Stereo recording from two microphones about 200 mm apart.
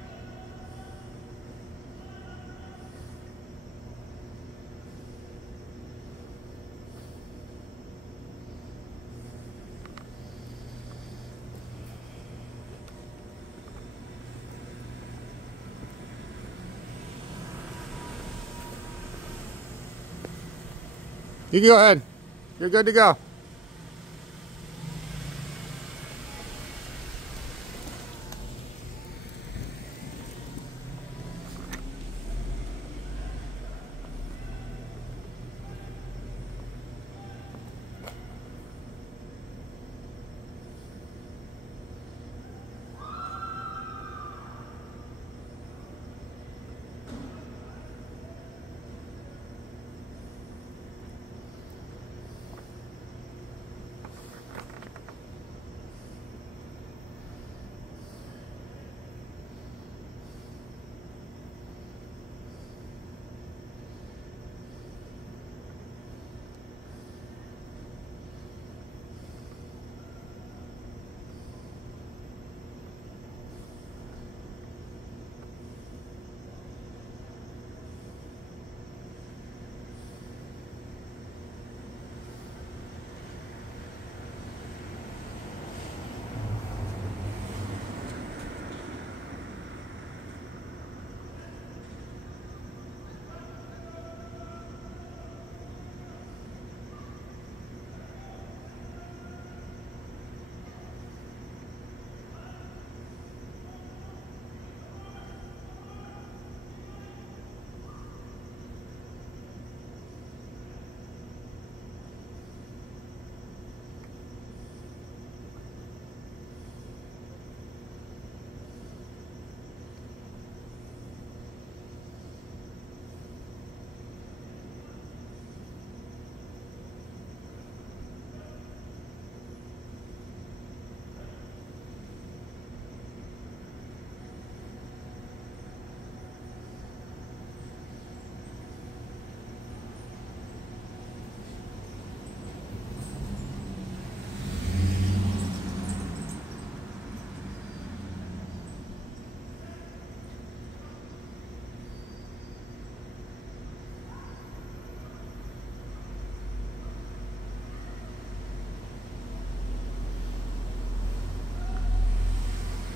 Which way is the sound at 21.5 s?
30° right (ahead or behind).